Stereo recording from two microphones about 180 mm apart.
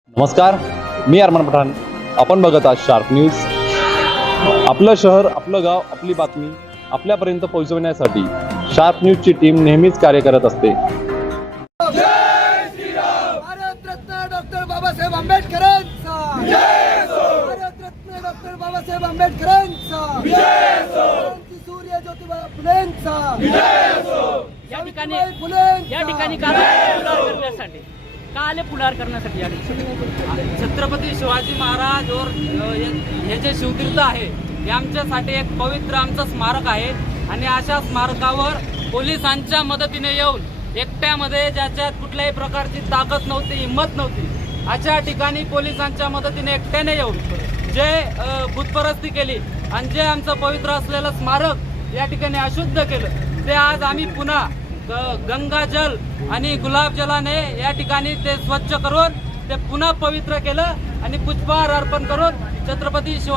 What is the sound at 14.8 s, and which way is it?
Vehicle, 15° right (ahead or behind).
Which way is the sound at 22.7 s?
20° right (ahead or behind).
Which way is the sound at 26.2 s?
5° left (ahead or behind).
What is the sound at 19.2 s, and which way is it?
Speech, 20° right (ahead or behind).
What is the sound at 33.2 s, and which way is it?
Speech, 15° right (ahead or behind).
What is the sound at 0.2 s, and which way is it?
Speech, centre (ahead or behind).